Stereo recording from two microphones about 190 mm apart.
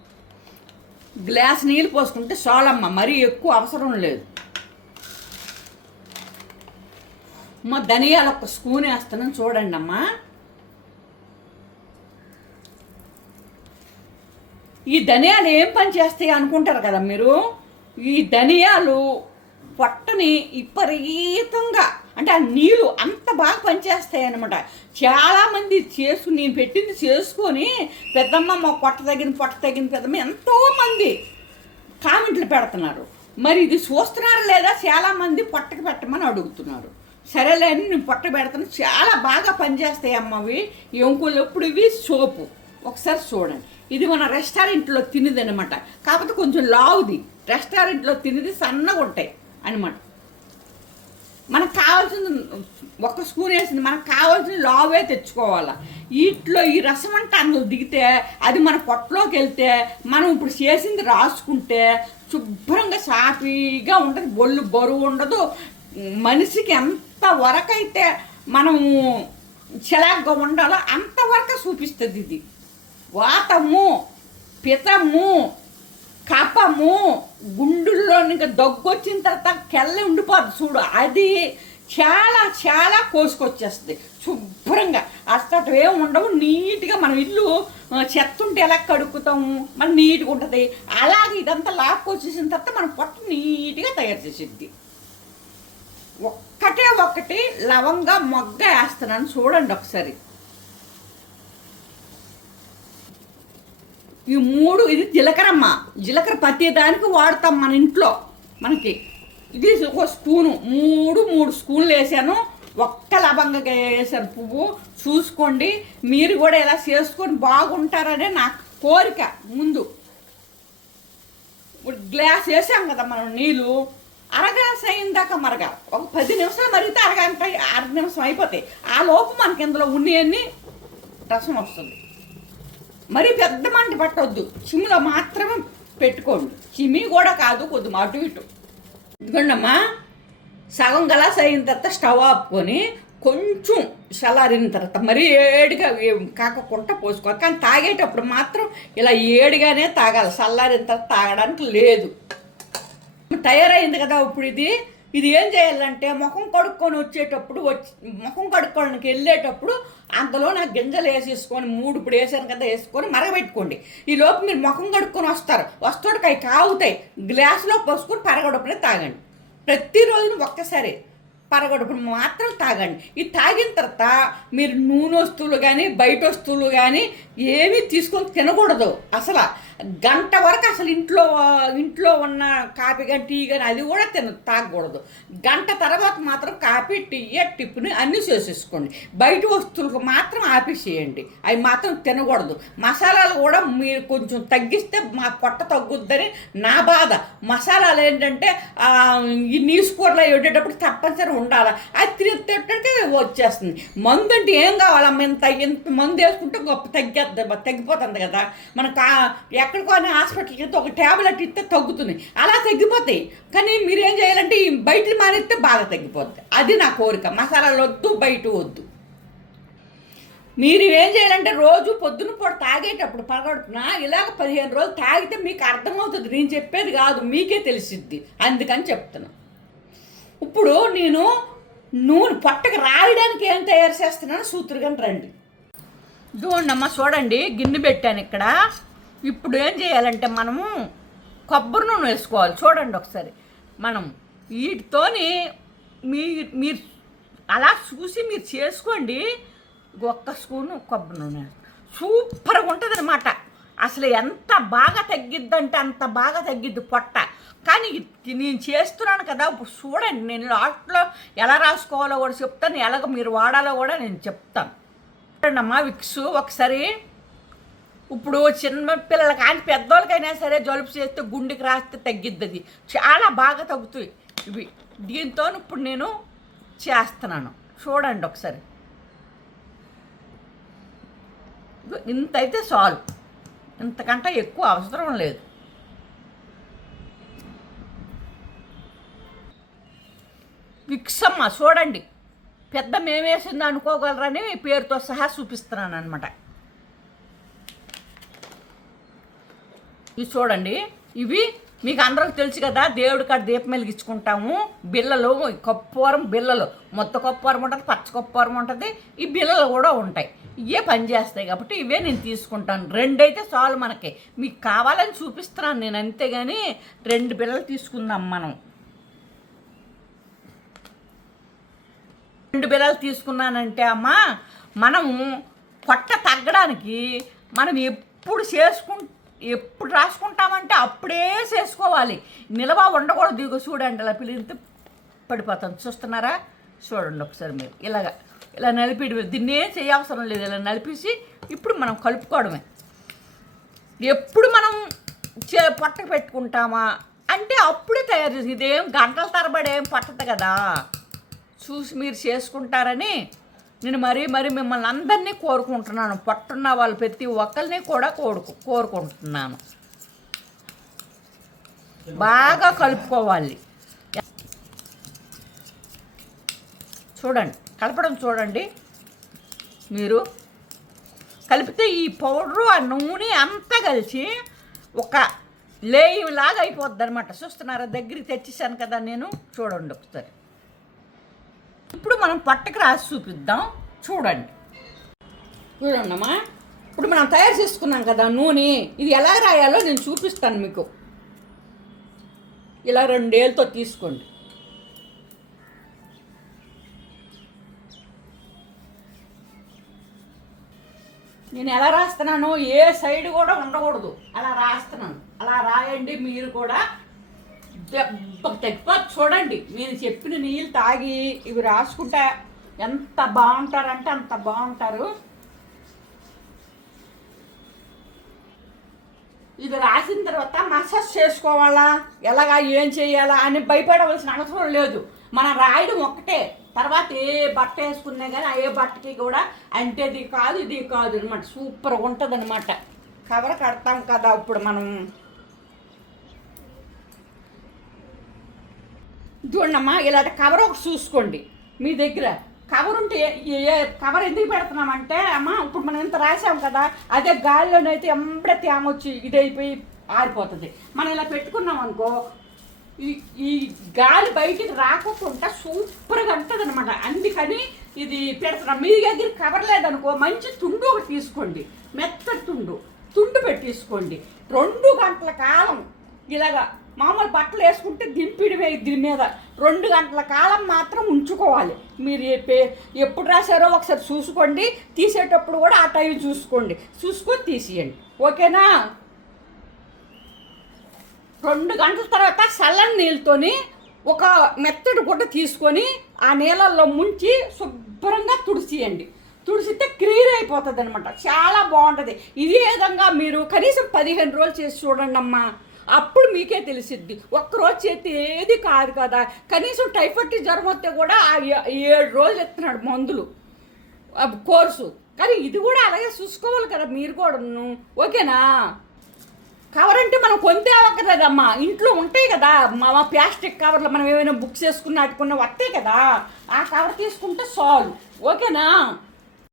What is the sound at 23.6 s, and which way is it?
A woman's voice, 35° left (ahead or behind).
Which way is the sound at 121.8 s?
35° left (ahead or behind).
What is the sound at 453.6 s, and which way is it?
A woman's voice, 35° right (ahead or behind).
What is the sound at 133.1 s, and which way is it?
A woman's voice, 35° left (ahead or behind).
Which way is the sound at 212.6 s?
45° left (ahead or behind).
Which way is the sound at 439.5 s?
45° right (ahead or behind).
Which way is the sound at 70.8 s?
35° left (ahead or behind).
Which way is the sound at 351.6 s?
Centre (ahead or behind).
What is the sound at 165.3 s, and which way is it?
A woman's voice, 40° left (ahead or behind).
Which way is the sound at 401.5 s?
25° right (ahead or behind).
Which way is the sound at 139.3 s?
50° left (ahead or behind).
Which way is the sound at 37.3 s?
35° left (ahead or behind).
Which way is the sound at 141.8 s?
50° left (ahead or behind).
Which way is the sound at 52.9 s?
35° left (ahead or behind).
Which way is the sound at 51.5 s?
30° left (ahead or behind).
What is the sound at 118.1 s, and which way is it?
A woman's voice, 35° left (ahead or behind).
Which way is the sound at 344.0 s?
Centre (ahead or behind).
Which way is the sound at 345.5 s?
Centre (ahead or behind).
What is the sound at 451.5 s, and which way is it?
A woman's voice, 20° right (ahead or behind).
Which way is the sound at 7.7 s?
35° left (ahead or behind).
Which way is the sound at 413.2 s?
15° right (ahead or behind).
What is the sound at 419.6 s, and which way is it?
A woman's voice, 25° right (ahead or behind).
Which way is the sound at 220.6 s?
40° left (ahead or behind).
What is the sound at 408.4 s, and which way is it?
Speech, 30° right (ahead or behind).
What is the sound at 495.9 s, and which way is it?
A woman's voice, 45° right (ahead or behind).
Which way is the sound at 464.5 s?
35° right (ahead or behind).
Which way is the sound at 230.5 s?
45° left (ahead or behind).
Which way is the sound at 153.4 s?
45° left (ahead or behind).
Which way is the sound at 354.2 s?
Centre (ahead or behind).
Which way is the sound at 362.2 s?
Centre (ahead or behind).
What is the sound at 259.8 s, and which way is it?
A woman's voice, centre (ahead or behind).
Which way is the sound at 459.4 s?
30° right (ahead or behind).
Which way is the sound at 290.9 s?
Centre (ahead or behind).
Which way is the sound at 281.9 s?
5° left (ahead or behind).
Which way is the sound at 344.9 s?
15° right (ahead or behind).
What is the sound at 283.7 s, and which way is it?
A woman's voice, 5° left (ahead or behind).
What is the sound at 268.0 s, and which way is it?
A woman's voice, centre (ahead or behind).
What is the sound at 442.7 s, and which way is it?
A woman's voice, 30° right (ahead or behind).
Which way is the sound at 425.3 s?
30° right (ahead or behind).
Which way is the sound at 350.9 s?
15° right (ahead or behind).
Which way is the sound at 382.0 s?
Centre (ahead or behind).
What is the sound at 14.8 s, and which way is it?
A woman's voice, 35° left (ahead or behind).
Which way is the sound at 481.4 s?
25° right (ahead or behind).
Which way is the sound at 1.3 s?
45° left (ahead or behind).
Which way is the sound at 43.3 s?
25° left (ahead or behind).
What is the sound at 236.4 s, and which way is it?
A woman's voice, centre (ahead or behind).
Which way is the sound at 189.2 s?
45° left (ahead or behind).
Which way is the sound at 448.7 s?
35° right (ahead or behind).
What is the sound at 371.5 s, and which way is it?
Speech, centre (ahead or behind).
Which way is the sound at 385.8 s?
40° right (ahead or behind).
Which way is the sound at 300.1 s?
5° left (ahead or behind).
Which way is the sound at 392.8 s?
45° right (ahead or behind).